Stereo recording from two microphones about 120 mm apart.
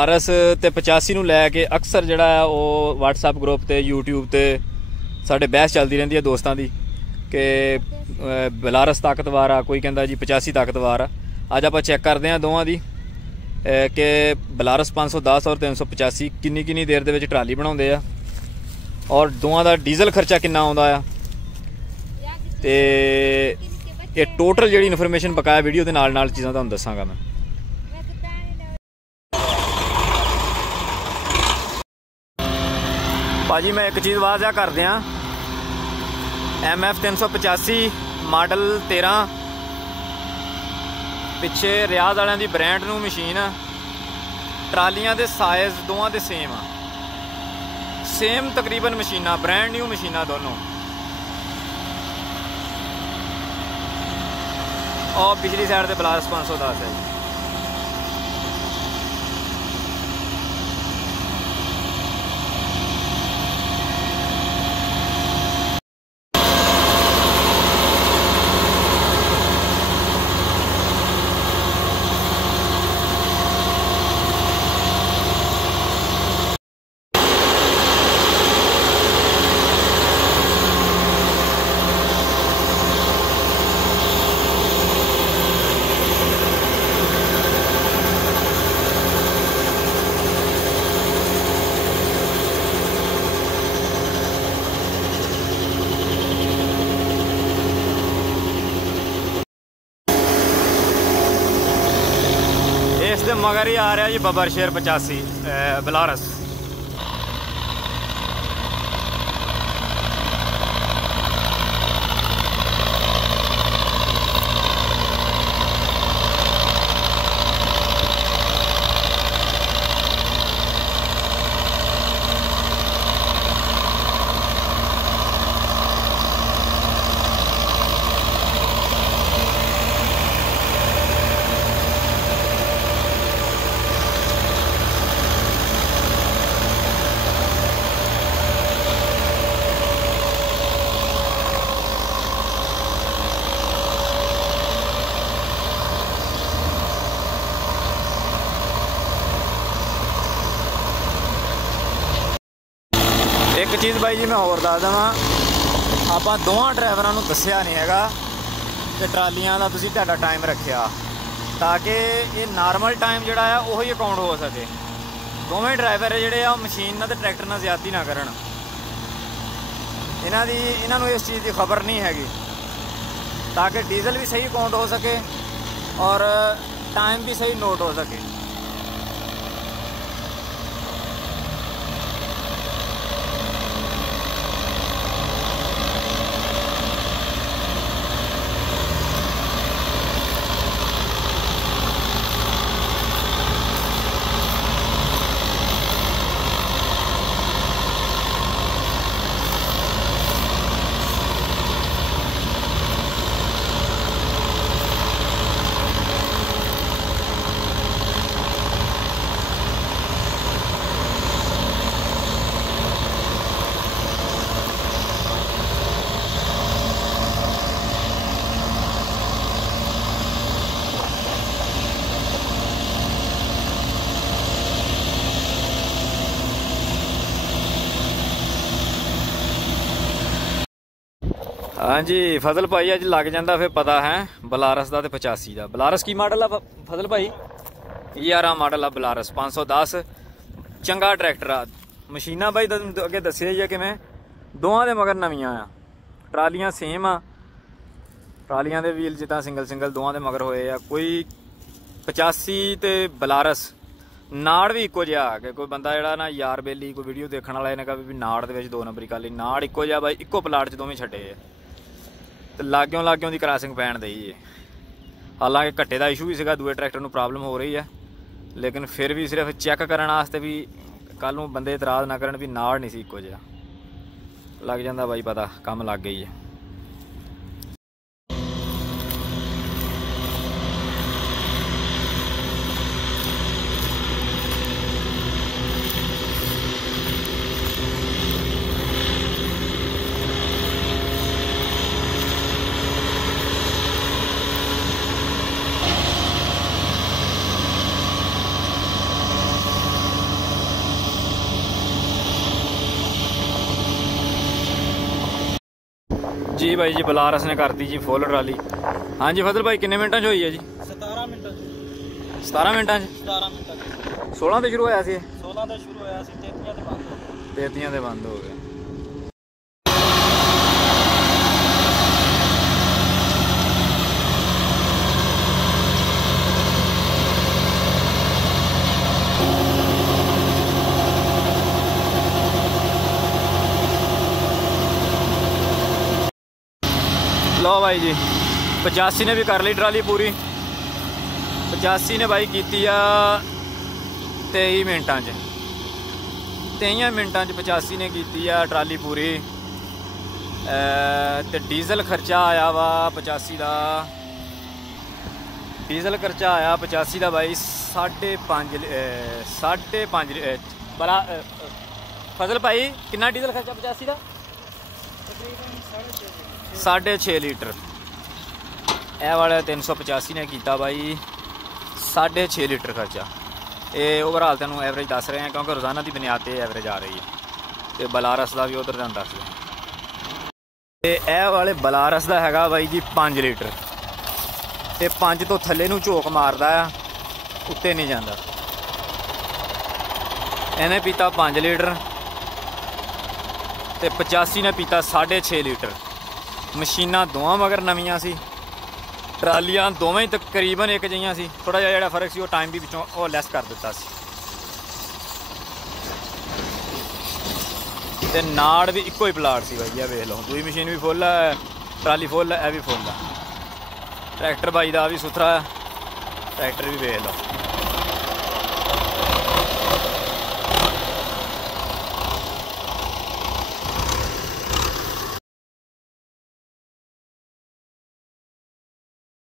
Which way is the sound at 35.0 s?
Centre (ahead or behind).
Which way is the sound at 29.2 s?
Centre (ahead or behind).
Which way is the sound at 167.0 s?
15° right (ahead or behind).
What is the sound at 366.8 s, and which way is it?
Speech, 5° right (ahead or behind).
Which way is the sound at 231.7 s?
10° right (ahead or behind).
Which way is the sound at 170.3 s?
25° right (ahead or behind).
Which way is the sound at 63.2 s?
50° right (ahead or behind).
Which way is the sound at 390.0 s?
Centre (ahead or behind).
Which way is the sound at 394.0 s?
Centre (ahead or behind).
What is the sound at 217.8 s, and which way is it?
Vehicle, centre (ahead or behind).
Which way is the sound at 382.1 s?
10° right (ahead or behind).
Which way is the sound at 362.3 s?
Centre (ahead or behind).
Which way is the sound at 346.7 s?
Centre (ahead or behind).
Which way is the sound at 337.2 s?
25° right (ahead or behind).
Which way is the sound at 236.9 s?
10° left (ahead or behind).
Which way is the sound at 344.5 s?
Centre (ahead or behind).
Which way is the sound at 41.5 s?
10° left (ahead or behind).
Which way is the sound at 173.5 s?
20° right (ahead or behind).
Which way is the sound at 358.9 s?
Centre (ahead or behind).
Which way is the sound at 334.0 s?
Centre (ahead or behind).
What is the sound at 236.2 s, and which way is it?
Speech, 25° left (ahead or behind).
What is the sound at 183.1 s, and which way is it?
Vehicle, 5° left (ahead or behind).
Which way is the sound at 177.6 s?
20° right (ahead or behind).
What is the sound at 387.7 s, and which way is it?
Speech, 5° right (ahead or behind).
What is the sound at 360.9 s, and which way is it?
Speech, 15° left (ahead or behind).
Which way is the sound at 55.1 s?
15° right (ahead or behind).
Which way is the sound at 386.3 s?
25° right (ahead or behind).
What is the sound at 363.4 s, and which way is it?
Speech, 20° left (ahead or behind).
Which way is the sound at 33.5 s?
25° right (ahead or behind).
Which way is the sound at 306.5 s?
Centre (ahead or behind).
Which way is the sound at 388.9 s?
Centre (ahead or behind).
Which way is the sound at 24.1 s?
Centre (ahead or behind).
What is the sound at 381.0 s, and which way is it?
Speech, 5° right (ahead or behind).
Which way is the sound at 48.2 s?
5° right (ahead or behind).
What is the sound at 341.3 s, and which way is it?
Speech, 10° right (ahead or behind).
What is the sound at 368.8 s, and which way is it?
Speech, centre (ahead or behind).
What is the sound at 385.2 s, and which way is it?
Speech, 25° right (ahead or behind).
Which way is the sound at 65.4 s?
30° right (ahead or behind).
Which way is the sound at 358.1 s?
20° right (ahead or behind).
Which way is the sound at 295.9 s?
20° right (ahead or behind).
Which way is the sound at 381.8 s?
25° right (ahead or behind).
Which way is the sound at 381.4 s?
20° right (ahead or behind).